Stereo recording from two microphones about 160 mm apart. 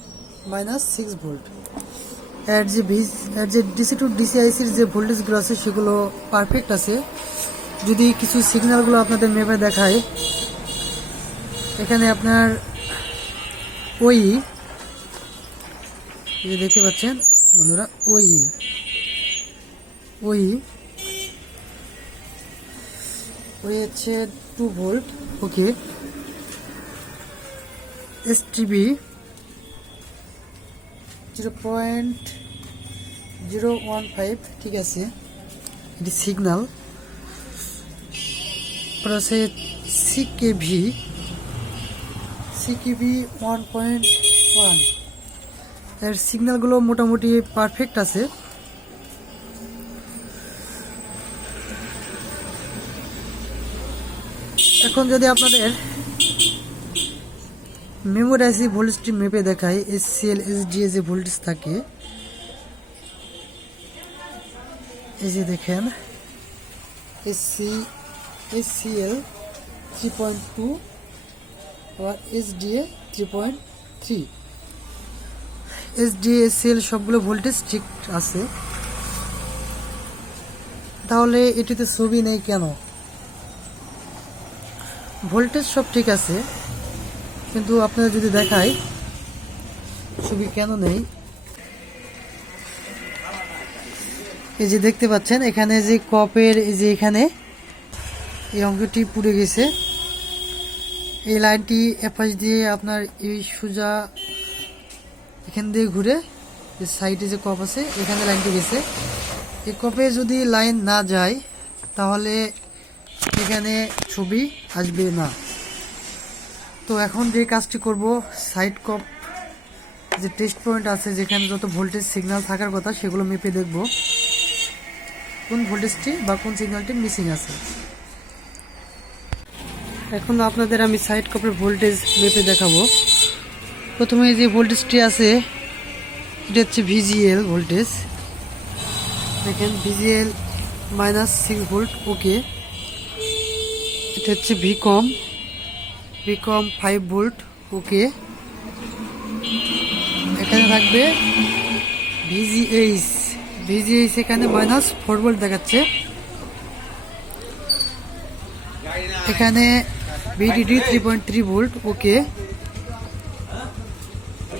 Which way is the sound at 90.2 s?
40° right (ahead or behind).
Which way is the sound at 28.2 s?
10° right (ahead or behind).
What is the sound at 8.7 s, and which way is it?
Speech, 15° right (ahead or behind).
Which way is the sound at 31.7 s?
20° right (ahead or behind).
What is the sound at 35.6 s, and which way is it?
A woman's voice, centre (ahead or behind).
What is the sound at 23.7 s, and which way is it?
Speech, 25° right (ahead or behind).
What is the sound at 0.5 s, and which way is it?
Speech, 15° right (ahead or behind).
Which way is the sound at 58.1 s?
10° right (ahead or behind).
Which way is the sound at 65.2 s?
10° right (ahead or behind).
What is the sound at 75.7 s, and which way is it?
Speech, 5° right (ahead or behind).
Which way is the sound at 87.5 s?
5° right (ahead or behind).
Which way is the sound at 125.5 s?
Centre (ahead or behind).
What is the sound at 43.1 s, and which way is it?
Speech, 20° right (ahead or behind).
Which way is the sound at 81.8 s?
20° left (ahead or behind).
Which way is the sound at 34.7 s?
35° right (ahead or behind).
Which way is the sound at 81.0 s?
5° right (ahead or behind).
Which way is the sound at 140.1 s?
10° right (ahead or behind).